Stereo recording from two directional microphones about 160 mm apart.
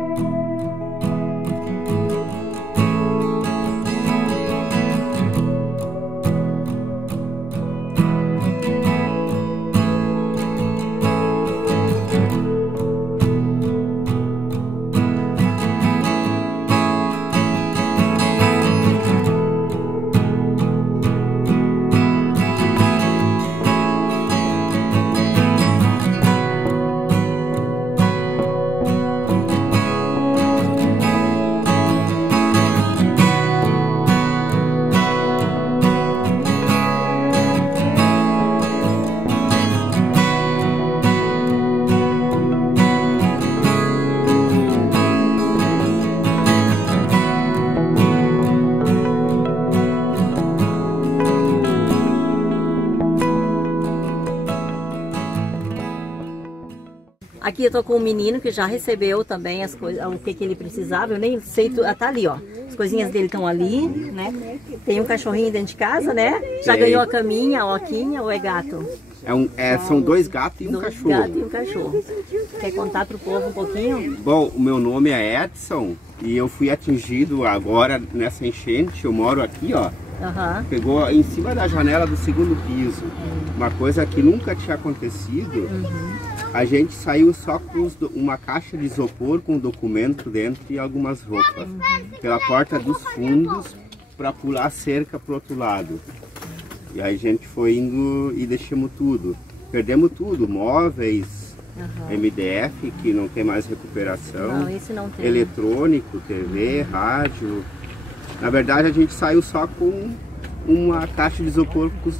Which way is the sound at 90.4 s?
10° left (ahead or behind).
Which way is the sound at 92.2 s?
15° left (ahead or behind).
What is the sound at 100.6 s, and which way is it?
Speech, 20° left (ahead or behind).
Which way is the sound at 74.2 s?
10° left (ahead or behind).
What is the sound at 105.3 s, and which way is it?
Speech, 15° left (ahead or behind).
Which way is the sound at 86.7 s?
15° left (ahead or behind).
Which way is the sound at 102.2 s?
10° left (ahead or behind).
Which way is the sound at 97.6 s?
15° left (ahead or behind).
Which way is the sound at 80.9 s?
10° left (ahead or behind).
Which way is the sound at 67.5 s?
15° right (ahead or behind).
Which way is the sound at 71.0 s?
20° right (ahead or behind).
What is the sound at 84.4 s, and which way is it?
Speech, 10° left (ahead or behind).